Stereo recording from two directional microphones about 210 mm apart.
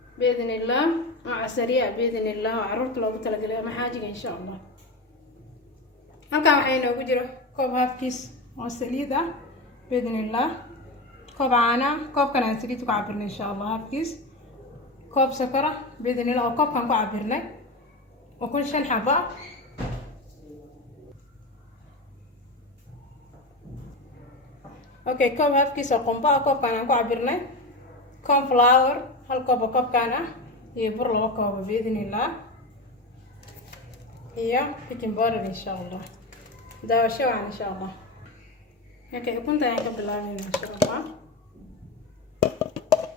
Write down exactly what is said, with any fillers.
بإذن الله مع سريع بإذن الله وعرفت لو قلت لك ما حاجة إن شاء الله halkan waxay inoogu jiro koob halkiis oo saliid ah بإذن الله koob caana koobkan aan saliid ku cabirnay insha Allah halkiis koob sakara بإذن الله oo koobkan ku cabirnay oo kun shan xabo okay koob halkiis oo qumba koobkan aan ku cabirnay corn flour hal koob oo koobkan ah iyo bur laba koob بإذن الله iyo baking powder insha Allah daawasho waan insha Allah okay ukunta ayaan ka bilaabnaa insha Allah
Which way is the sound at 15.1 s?
35° left (ahead or behind).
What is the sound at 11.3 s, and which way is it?
A woman's voice, 30° left (ahead or behind).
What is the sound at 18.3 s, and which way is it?
A woman's voice, 35° left (ahead or behind).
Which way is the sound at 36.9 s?
45° left (ahead or behind).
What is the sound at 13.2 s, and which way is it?
A woman's voice, 30° left (ahead or behind).